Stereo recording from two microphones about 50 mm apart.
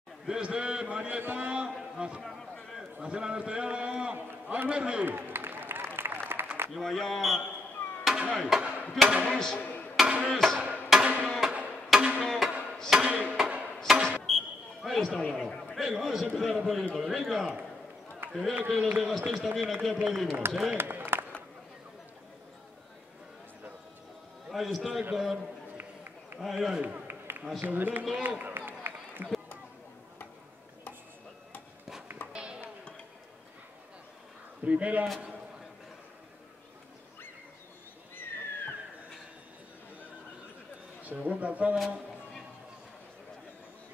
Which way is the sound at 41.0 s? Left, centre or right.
Right.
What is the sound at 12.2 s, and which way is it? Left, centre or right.
Music, centre.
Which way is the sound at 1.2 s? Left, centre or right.
Right.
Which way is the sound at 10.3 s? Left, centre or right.
Centre.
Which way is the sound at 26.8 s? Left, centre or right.
Right.